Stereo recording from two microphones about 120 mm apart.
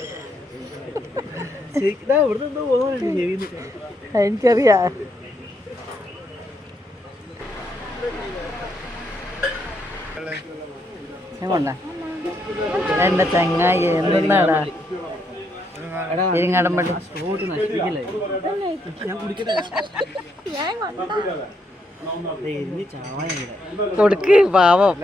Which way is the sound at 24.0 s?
10° right (ahead or behind).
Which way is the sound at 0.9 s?
25° right (ahead or behind).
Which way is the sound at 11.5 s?
25° right (ahead or behind).